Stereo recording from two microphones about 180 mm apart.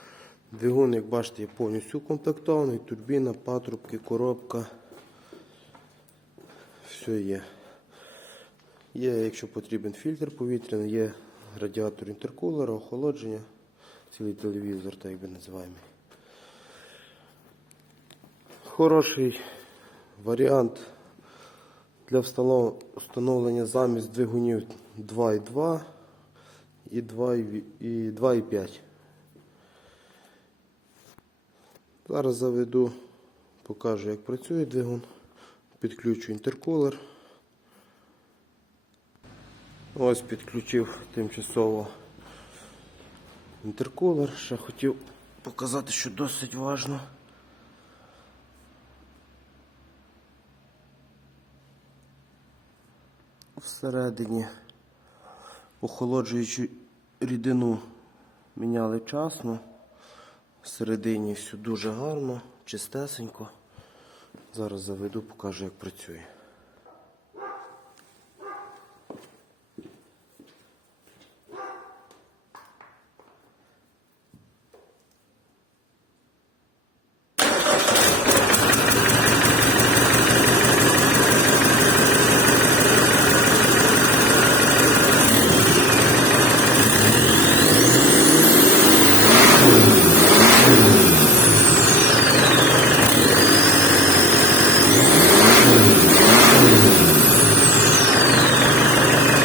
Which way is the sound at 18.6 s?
10° right (ahead or behind).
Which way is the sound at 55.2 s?
15° right (ahead or behind).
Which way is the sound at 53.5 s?
20° right (ahead or behind).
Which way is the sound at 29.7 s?
Centre (ahead or behind).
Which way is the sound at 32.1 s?
Centre (ahead or behind).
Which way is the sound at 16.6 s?
5° right (ahead or behind).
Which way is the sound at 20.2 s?
Centre (ahead or behind).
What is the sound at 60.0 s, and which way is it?
Speech, centre (ahead or behind).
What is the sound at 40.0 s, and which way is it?
A man's voice, centre (ahead or behind).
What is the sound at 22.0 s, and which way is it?
Speech, 10° right (ahead or behind).